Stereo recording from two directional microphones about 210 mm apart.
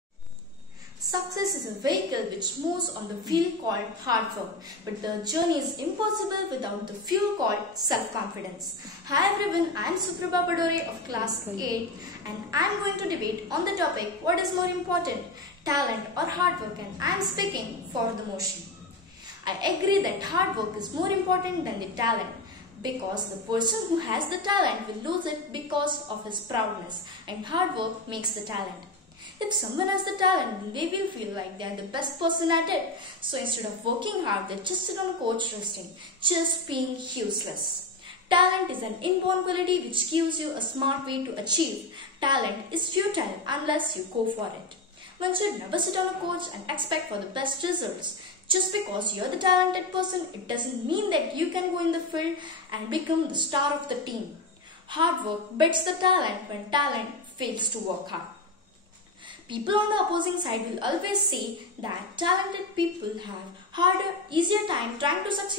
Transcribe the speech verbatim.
Success is a vehicle which moves on the wheel called hard work, but the journey is impossible without the fuel called self-confidence. Hi everyone, I am Suprabha Padore of class eight and I am going to debate on the topic what is more important, talent or hard work, and I am speaking for the motion. I agree that hard work is more important than the talent, because the person who has the talent will lose it because of his proudness, and hard work makes the talent. If someone has the talent, they will feel like they are the best person at it. So instead of working hard, they just sit on couch resting, just being useless. Talent is an inborn quality which gives you a smart way to achieve. Talent is futile unless you go for it. One should never sit on a couch and expect for the best results. Just because you are the talented person, it doesn't mean that you can go in the field and become the star of the team. Hard work beats the talent when talent fails to work hard. People on the opposing side will always say that talented people have harder, easier time trying to succeed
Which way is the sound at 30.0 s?
20° right (ahead or behind).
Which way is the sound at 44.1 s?
20° right (ahead or behind).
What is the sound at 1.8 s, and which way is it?
A woman's voice, 20° right (ahead or behind).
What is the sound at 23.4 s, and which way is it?
A woman's voice, 20° right (ahead or behind).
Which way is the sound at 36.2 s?
25° right (ahead or behind).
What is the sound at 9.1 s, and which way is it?
A woman's voice, 20° right (ahead or behind).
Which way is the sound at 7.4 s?
20° right (ahead or behind).